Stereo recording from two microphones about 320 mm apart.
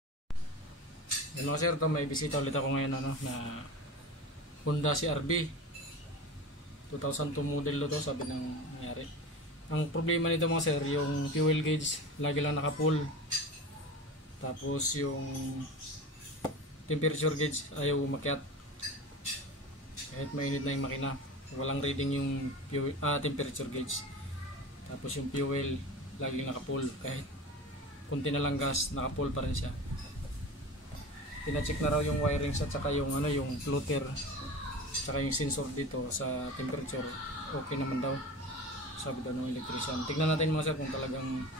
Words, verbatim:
Hello sir, to may bisita ulit ako ngayon ano, na Honda C R V two thousand two model to, sabi ng nangyari. Ang problema nito mga sir, yung fuel gauge lagi lang naka-full. Tapos yung temperature gauge ayaw umakyat. Kahit mainit na yung makina, walang reading yung fuel, ah, temperature gauge. Tapos yung fuel lagi naka-full, kahit kunti na lang gas, naka-full pa rin siya. Tina-check na raw yung wiring at saka yung ano, yung floater, saka yung sensor dito sa temperature, okay naman daw, sabi daw ng electrician. Tignan natin mga sir kung talagang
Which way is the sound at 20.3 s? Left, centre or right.
Left.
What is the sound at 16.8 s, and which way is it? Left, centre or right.
Speech, left.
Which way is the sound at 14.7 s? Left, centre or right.
Left.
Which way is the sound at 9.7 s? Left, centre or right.
Left.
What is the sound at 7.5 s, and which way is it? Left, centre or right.
Cutlery, left.